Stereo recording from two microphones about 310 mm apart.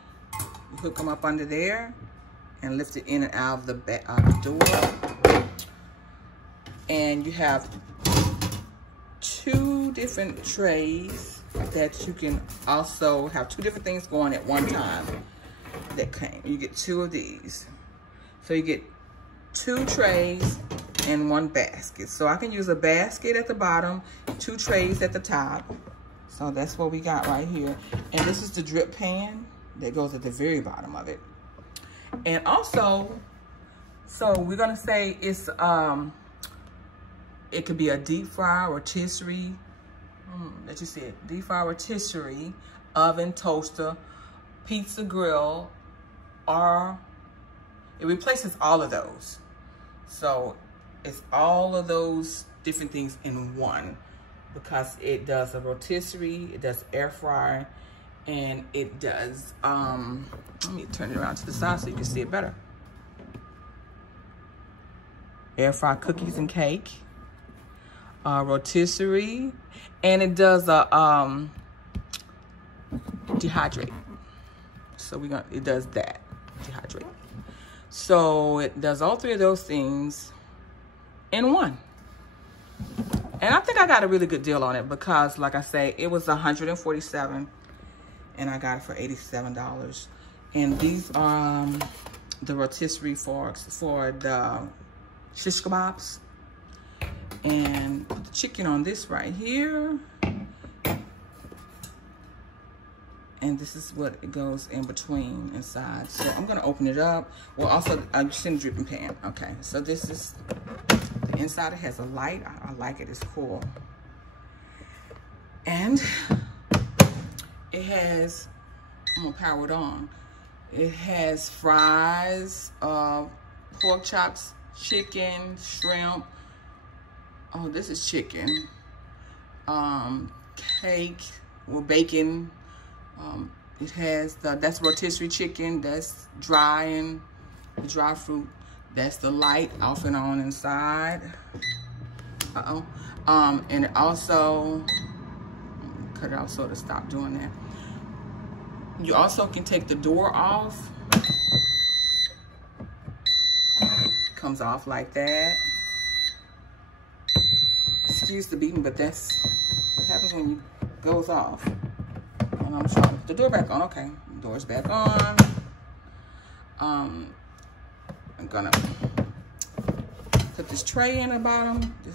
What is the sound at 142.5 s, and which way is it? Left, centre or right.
Speech, centre.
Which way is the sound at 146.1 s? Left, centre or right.
Centre.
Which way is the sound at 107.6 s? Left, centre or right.
Centre.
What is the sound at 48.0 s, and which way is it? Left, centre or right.
Speech, centre.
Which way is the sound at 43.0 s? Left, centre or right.
Centre.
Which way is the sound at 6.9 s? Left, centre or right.
Centre.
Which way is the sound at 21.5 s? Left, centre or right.
Centre.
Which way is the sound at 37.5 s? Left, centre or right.
Centre.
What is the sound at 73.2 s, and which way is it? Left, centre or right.
Speech, centre.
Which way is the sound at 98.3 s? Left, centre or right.
Centre.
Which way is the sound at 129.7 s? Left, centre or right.
Centre.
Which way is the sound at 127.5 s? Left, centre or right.
Centre.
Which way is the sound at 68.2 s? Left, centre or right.
Centre.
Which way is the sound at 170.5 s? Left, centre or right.
Centre.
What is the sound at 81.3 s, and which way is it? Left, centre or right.
Speech, centre.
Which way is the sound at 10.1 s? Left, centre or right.
Centre.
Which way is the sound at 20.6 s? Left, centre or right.
Centre.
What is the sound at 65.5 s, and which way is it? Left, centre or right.
Speech, centre.